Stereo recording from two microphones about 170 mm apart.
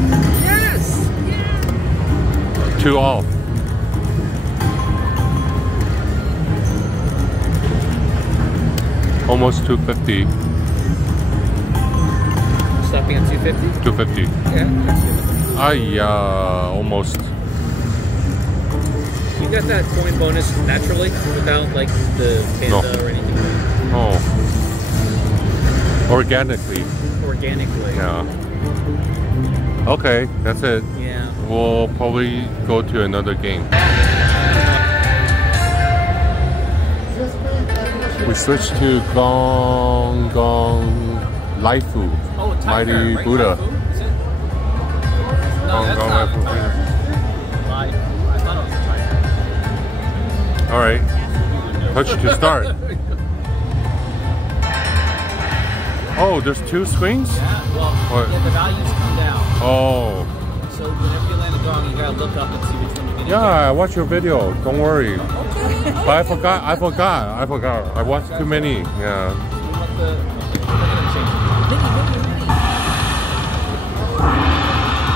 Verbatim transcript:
Yes! Yeah. Two all. Almost two fifty. Stopping at two fifty? two fifty. Yeah. Ah, yeah, almost. You got that coin bonus naturally without like the panda no. or anything? Oh. Organically. Organically. Yeah. Okay, that's it. Yeah. We'll probably go to another game. We switched to Gong Gong Laifu. Oh, Mighty fair, right? Buddha. Is it? No, Gong Gong Laifu. All right, touch to start. Oh, there's two swings? Yeah, well, yeah, the values come down. Oh. So whenever you land a gong, you gotta look up and see which one you're getting. Yeah, I watched your video. Don't worry. Okay. But I forgot. I forgot. I forgot. I watched too many. Yeah.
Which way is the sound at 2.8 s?
5° left (ahead or behind).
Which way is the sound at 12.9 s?
70° right (ahead or behind).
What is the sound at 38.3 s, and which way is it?
A man's voice, 15° left (ahead or behind).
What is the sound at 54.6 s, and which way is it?
Music, 10° right (ahead or behind).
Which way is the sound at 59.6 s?
5° left (ahead or behind).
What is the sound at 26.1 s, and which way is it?
Speech, 15° right (ahead or behind).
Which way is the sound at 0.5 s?
90° right.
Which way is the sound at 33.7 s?
15° right (ahead or behind).